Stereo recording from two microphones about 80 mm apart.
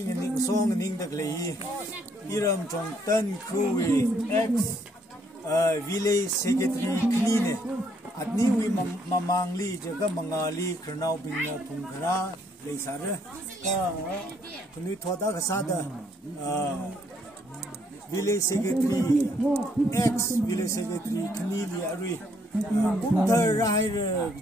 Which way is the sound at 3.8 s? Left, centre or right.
Left.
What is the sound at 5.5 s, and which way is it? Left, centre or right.
Speech, left.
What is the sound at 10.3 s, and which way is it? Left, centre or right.
Music, left.